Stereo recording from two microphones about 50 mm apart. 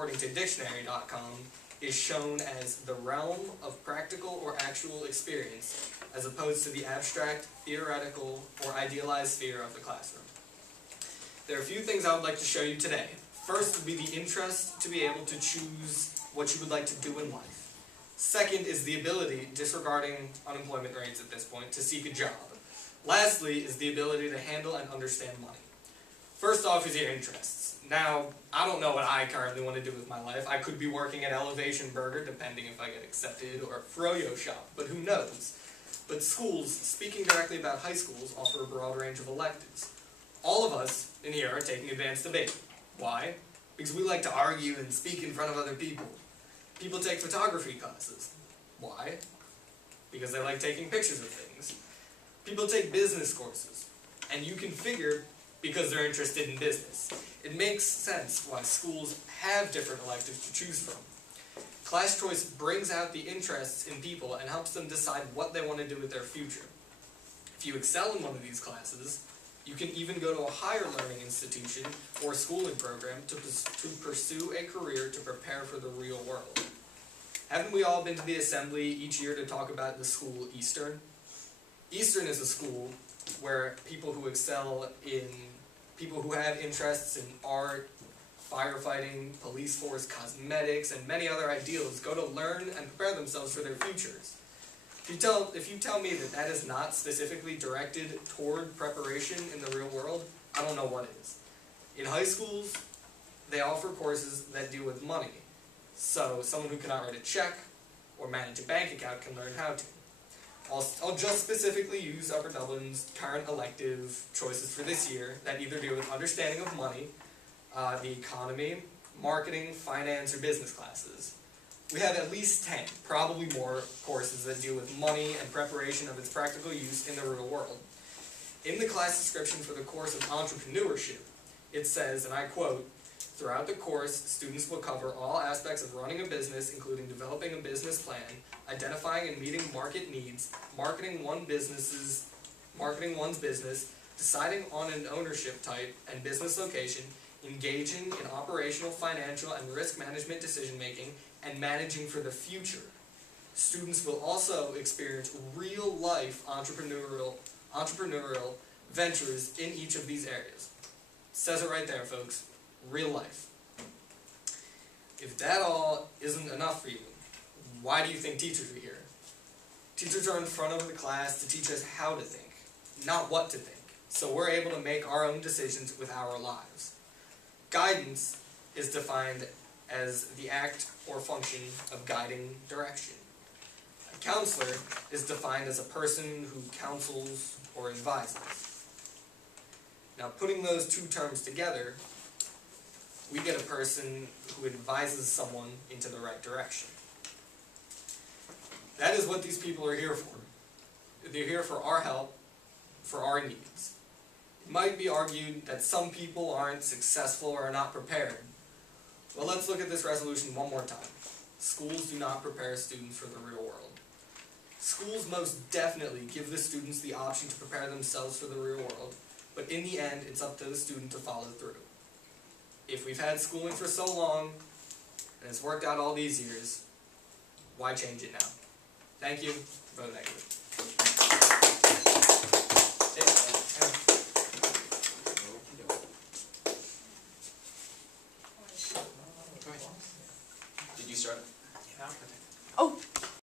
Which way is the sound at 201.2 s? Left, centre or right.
Centre.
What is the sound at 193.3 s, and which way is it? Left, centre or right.
Speech, centre.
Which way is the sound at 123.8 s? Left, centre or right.
Centre.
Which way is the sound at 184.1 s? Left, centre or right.
Centre.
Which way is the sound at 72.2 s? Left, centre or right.
Centre.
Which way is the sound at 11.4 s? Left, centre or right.
Centre.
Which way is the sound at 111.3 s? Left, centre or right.
Centre.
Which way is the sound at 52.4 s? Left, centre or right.
Centre.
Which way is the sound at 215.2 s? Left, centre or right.
Centre.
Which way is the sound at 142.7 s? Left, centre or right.
Centre.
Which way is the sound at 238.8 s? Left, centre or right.
Centre.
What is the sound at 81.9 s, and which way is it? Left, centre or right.
Speech, centre.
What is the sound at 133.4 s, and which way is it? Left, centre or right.
Speech, centre.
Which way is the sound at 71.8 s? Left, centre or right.
Centre.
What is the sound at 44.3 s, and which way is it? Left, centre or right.
Speech, centre.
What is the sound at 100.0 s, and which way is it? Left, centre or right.
Speech, centre.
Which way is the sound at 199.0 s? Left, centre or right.
Centre.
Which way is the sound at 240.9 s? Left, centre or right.
Centre.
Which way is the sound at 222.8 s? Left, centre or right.
Centre.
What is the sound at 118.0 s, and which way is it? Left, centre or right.
Speech, centre.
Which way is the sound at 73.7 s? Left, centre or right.
Centre.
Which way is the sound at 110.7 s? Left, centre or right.
Centre.